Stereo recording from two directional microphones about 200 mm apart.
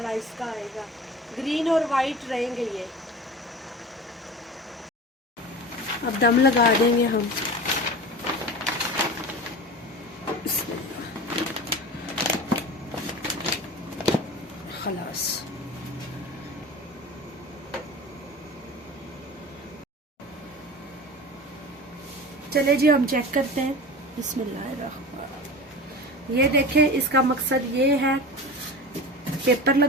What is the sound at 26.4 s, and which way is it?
A woman's voice, 55° right (ahead or behind).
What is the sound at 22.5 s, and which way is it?
A woman's voice, 50° right (ahead or behind).